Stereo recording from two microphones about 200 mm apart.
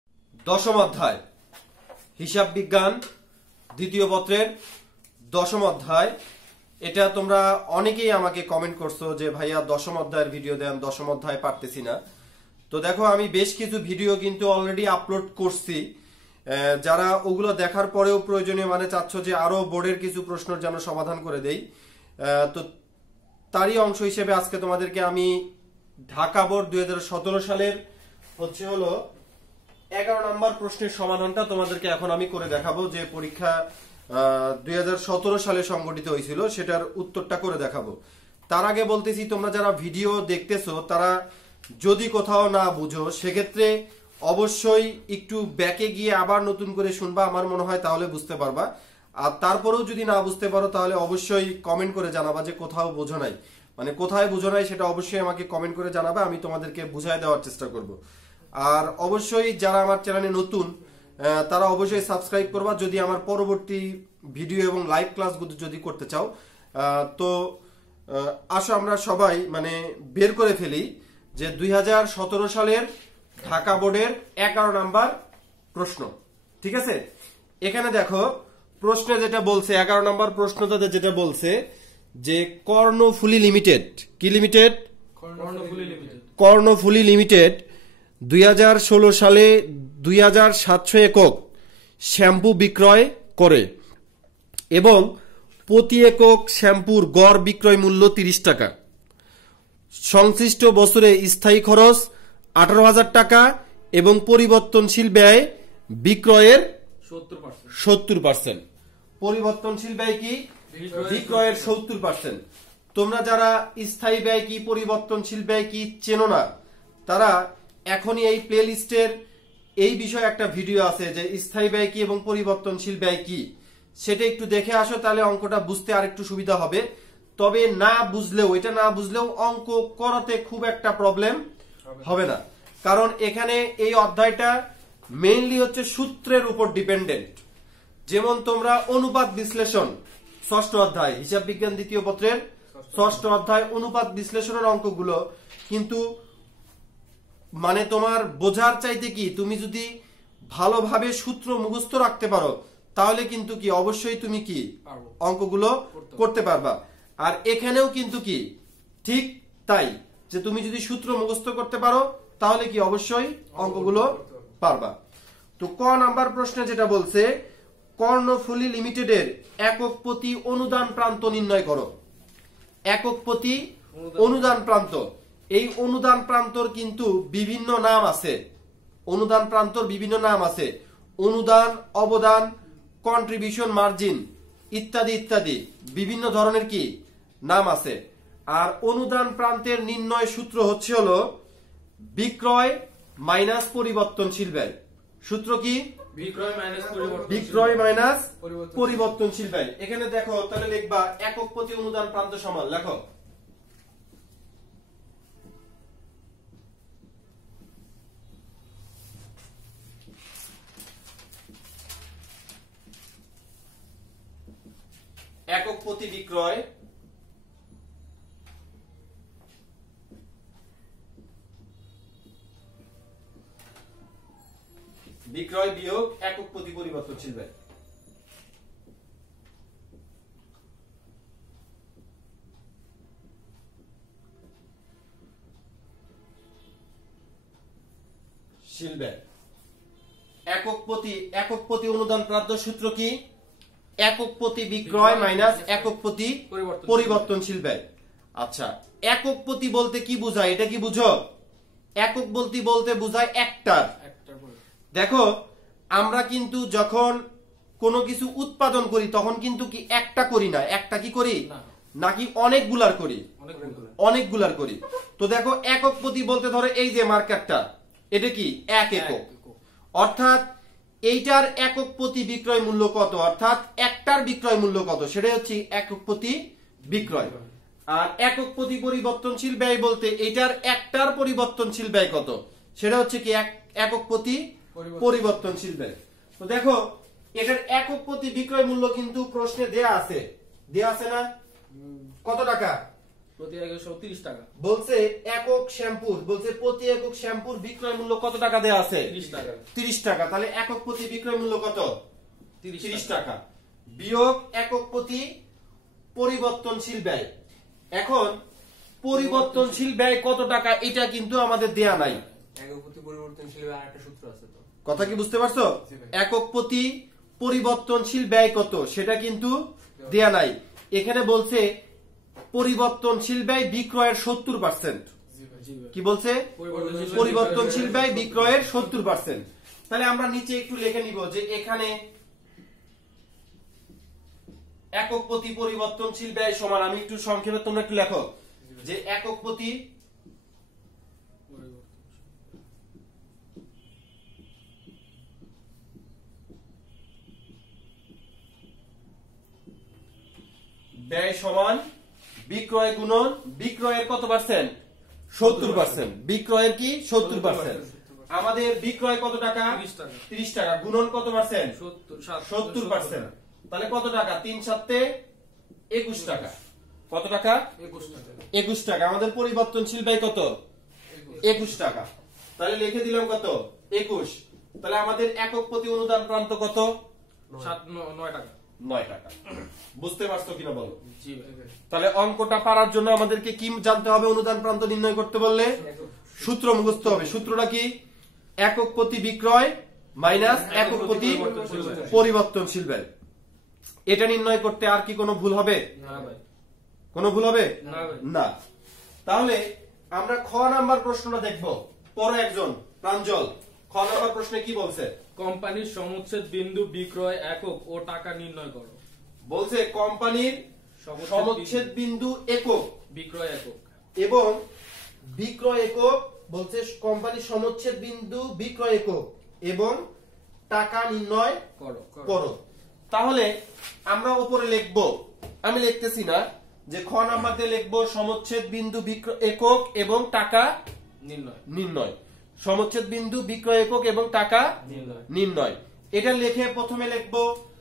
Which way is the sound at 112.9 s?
Centre (ahead or behind).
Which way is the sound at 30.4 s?
10° right (ahead or behind).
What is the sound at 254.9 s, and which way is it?
A man's voice, 5° left (ahead or behind).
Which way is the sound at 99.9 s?
50° right (ahead or behind).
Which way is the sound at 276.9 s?
10° left (ahead or behind).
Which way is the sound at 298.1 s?
5° right (ahead or behind).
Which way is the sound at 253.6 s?
5° left (ahead or behind).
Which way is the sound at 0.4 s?
5° left (ahead or behind).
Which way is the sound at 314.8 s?
5° left (ahead or behind).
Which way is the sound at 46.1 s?
Centre (ahead or behind).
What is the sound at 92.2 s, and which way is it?
Speech, 50° right (ahead or behind).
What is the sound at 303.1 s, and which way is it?
Speech, 5° left (ahead or behind).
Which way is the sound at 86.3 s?
40° right (ahead or behind).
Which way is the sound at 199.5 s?
Centre (ahead or behind).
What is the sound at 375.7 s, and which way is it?
Speech, 5° right (ahead or behind).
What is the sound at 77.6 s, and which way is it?
A man's voice, centre (ahead or behind).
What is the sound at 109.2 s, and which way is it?
A man's voice, 20° right (ahead or behind).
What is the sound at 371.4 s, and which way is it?
A man's voice, 20° right (ahead or behind).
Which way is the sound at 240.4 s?
5° right (ahead or behind).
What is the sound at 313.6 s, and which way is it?
Speech, 15° right (ahead or behind).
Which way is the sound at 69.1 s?
Centre (ahead or behind).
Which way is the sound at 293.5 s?
5° right (ahead or behind).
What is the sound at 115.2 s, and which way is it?
Speech, 5° left (ahead or behind).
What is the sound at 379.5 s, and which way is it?
A man's voice, centre (ahead or behind).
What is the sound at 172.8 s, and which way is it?
A man's voice, 5° left (ahead or behind).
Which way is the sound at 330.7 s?
10° right (ahead or behind).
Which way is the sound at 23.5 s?
Centre (ahead or behind).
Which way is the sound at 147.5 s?
Centre (ahead or behind).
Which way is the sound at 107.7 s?
55° right (ahead or behind).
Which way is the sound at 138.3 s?
Centre (ahead or behind).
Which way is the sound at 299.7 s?
15° right (ahead or behind).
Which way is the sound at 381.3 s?
5° right (ahead or behind).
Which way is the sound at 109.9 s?
5° left (ahead or behind).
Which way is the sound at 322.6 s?
10° left (ahead or behind).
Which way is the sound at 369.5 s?
25° right (ahead or behind).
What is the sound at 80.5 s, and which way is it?
Speech, 30° right (ahead or behind).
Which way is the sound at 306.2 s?
5° right (ahead or behind).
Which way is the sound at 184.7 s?
Centre (ahead or behind).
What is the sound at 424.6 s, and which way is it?
Speech, 15° right (ahead or behind).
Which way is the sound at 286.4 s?
10° left (ahead or behind).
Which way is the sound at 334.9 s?
10° right (ahead or behind).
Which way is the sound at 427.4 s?
5° right (ahead or behind).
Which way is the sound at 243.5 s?
Centre (ahead or behind).